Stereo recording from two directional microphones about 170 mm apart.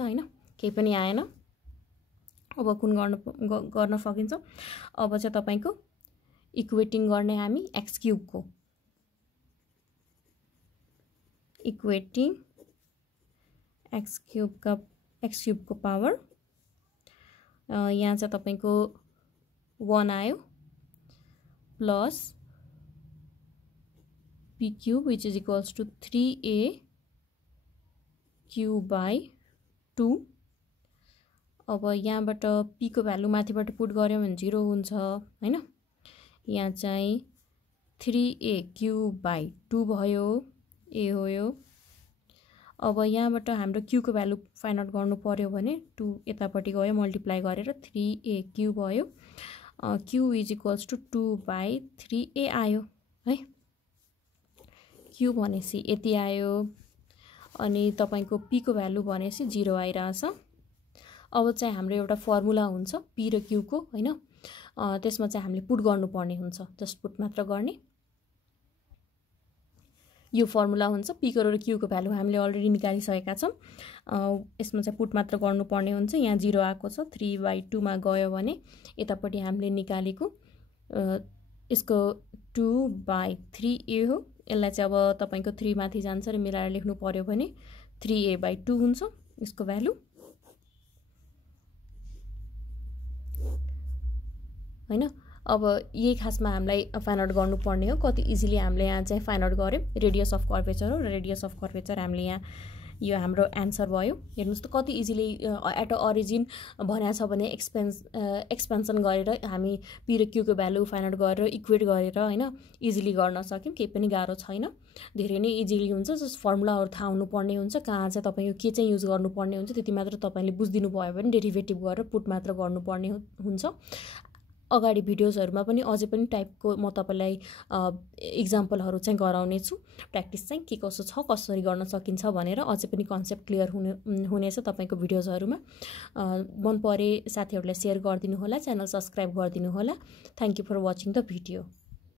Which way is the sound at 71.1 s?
25° left (ahead or behind).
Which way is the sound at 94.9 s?
25° left (ahead or behind).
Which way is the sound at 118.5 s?
25° left (ahead or behind).